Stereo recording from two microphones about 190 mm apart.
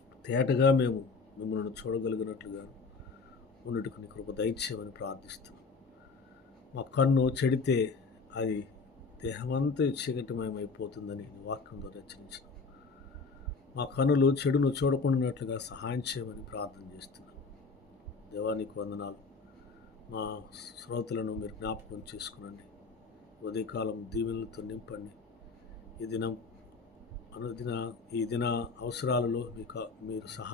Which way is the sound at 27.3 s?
60° left (ahead or behind).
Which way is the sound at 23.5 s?
60° left (ahead or behind).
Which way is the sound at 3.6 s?
65° left (ahead or behind).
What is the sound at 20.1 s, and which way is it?
Speech, 60° left (ahead or behind).